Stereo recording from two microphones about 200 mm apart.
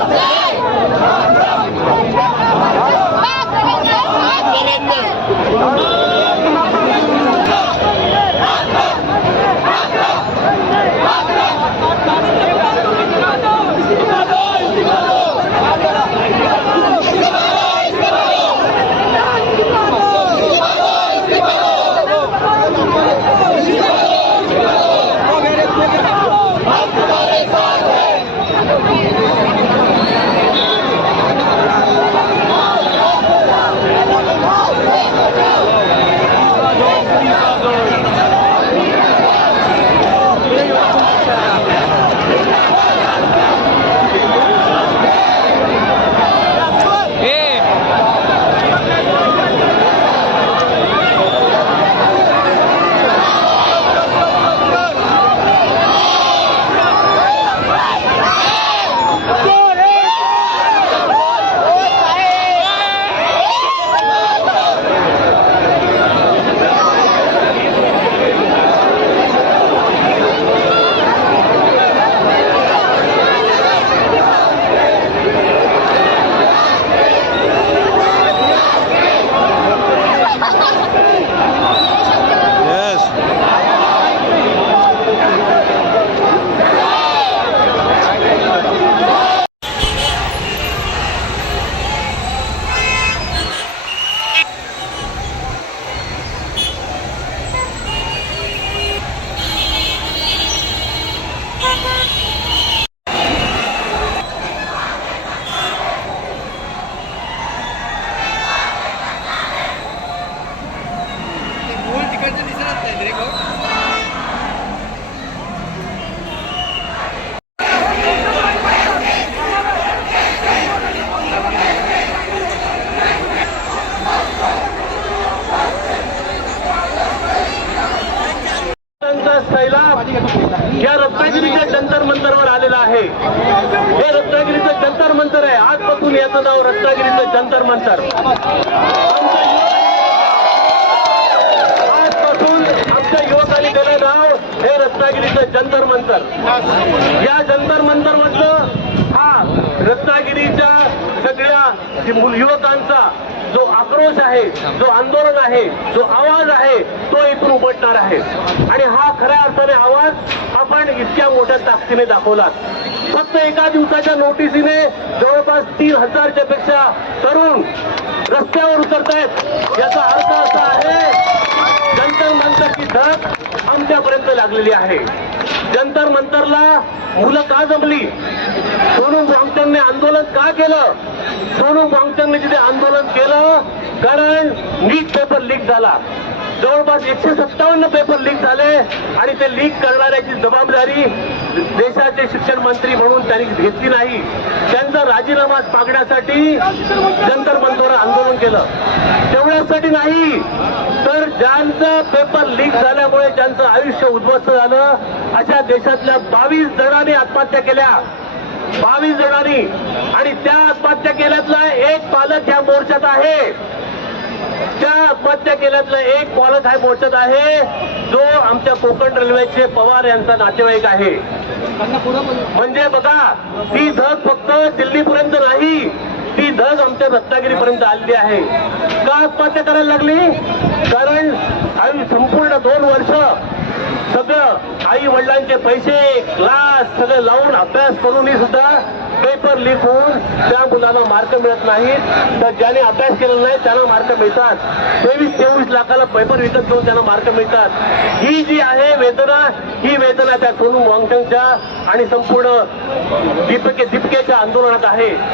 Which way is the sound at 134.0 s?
60° left (ahead or behind).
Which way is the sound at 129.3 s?
60° left (ahead or behind).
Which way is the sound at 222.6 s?
60° left (ahead or behind).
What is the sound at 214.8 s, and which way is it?
A man's voice, 60° left (ahead or behind).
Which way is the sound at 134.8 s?
60° left (ahead or behind).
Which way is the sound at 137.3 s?
65° left (ahead or behind).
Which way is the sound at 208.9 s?
60° left (ahead or behind).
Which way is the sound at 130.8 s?
60° left (ahead or behind).